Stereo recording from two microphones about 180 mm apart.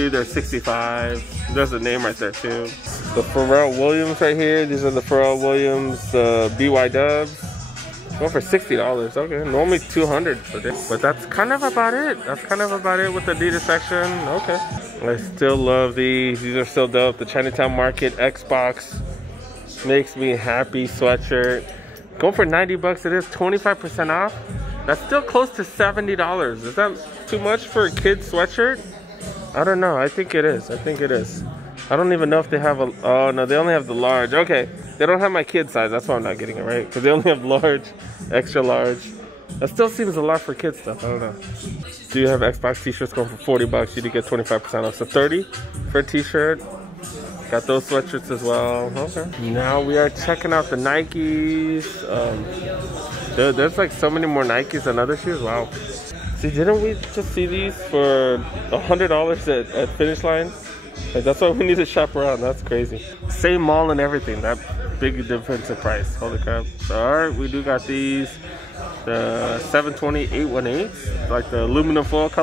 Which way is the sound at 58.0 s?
25° left (ahead or behind).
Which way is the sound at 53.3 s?
25° right (ahead or behind).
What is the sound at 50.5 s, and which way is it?
Speech, centre (ahead or behind).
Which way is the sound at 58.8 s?
10° left (ahead or behind).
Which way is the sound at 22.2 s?
10° right (ahead or behind).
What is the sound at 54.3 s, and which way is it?
Speech, 10° right (ahead or behind).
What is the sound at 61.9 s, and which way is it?
Speech, 20° left (ahead or behind).